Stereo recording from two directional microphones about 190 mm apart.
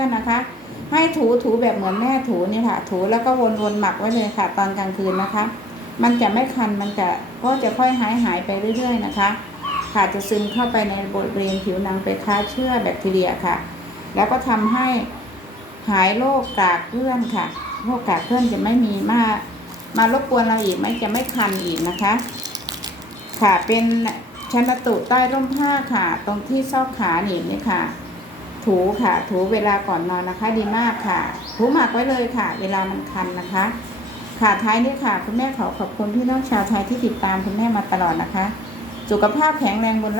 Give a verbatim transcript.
นะคะให้ถูถูแบบเหมือนแม่ถูนี่ค่ะถูแล้วก็วนๆหมักไว้เลยค่ะตอนกลางคืนนะคะมันจะไม่คันมันจะก็จะค่อยหายหายไปเรื่อยๆนะคะค่ะจะซึมเข้าไปในบริเวณผิวหนังไปฆ่าเชื้อแบคทีเรียค่ะแล้วก็ทำให้หายโรคกากเกลื่อนค่ะโรคกากเกลื่อนจะไม่มีมามารบกวนเราอีกไม่จะไม่คันอีกนะคะค่ะเป็นชันตุใต้ร่มผ้าค่ะตรงที่ซอกขาหนีบนี่ค่ะถูค่ะถูเวลาก่อนนอนนะคะดีมากค่ะถูหมักไว้เลยค่ะเวลามันคันนะคะค่ะท้ายนี้ค่ะคุณแม่ขอขอบคุณพี่น้องชาวไทยที่ติดตามคุณแม่มาตลอดนะคะสุขภาพแข็งแรงบน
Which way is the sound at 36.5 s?
20° left (ahead or behind).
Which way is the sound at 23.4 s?
20° left (ahead or behind).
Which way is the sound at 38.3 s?
20° left (ahead or behind).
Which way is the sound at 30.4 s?
20° left (ahead or behind).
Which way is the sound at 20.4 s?
20° left (ahead or behind).